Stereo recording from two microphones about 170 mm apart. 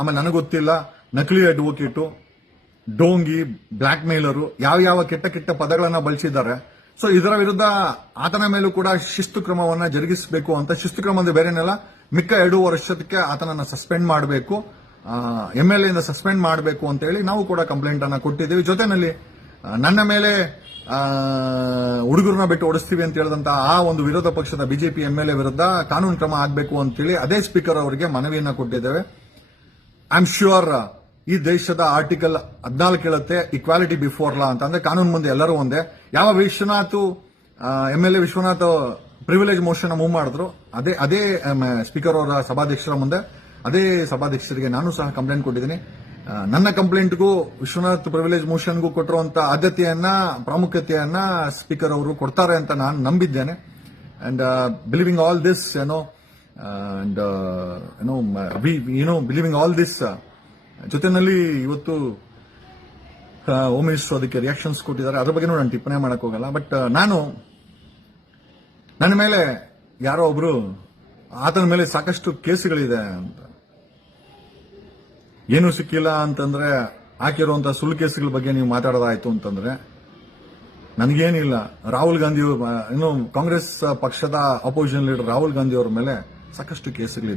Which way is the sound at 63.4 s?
15° right (ahead or behind).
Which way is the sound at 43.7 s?
15° right (ahead or behind).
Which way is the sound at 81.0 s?
15° right (ahead or behind).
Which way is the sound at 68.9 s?
15° right (ahead or behind).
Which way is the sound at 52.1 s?
5° right (ahead or behind).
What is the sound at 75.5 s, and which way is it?
A man's voice, 15° right (ahead or behind).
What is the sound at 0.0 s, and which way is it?
A man's voice, 15° right (ahead or behind).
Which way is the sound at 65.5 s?
15° right (ahead or behind).